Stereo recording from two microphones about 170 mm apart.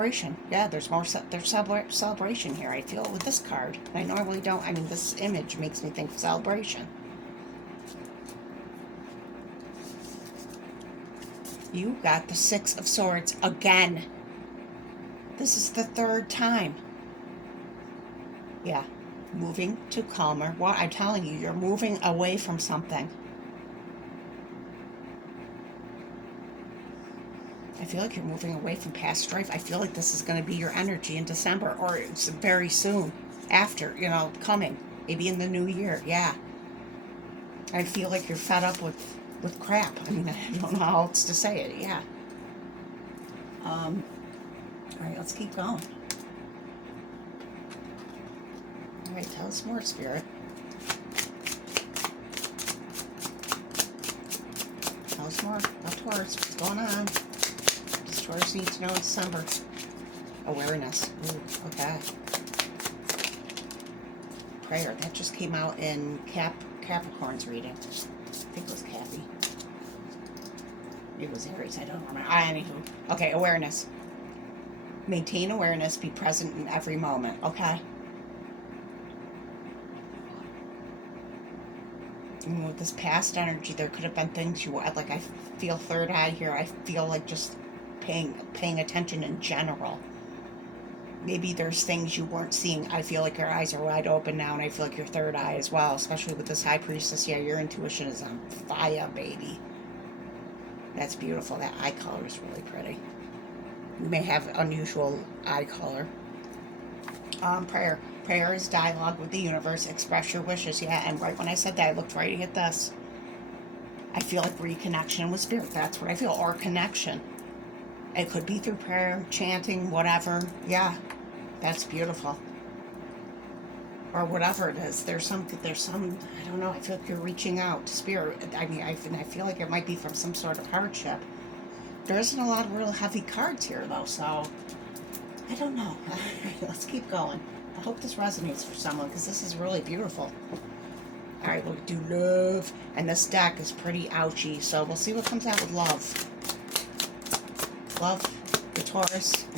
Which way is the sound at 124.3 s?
55° right (ahead or behind).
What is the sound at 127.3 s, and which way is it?
A woman's voice, 50° right (ahead or behind).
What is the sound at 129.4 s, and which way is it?
Speech, 45° right (ahead or behind).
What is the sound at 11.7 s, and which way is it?
A woman's voice, 55° right (ahead or behind).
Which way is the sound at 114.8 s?
45° right (ahead or behind).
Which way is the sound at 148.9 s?
40° right (ahead or behind).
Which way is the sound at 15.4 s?
50° right (ahead or behind).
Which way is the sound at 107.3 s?
50° right (ahead or behind).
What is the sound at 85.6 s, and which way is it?
Speech, 45° right (ahead or behind).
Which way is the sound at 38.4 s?
50° right (ahead or behind).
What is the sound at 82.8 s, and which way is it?
A woman's voice, 50° right (ahead or behind).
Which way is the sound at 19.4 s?
50° right (ahead or behind).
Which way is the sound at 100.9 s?
50° right (ahead or behind).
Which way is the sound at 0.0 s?
50° right (ahead or behind).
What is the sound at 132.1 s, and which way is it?
Speech, 50° right (ahead or behind).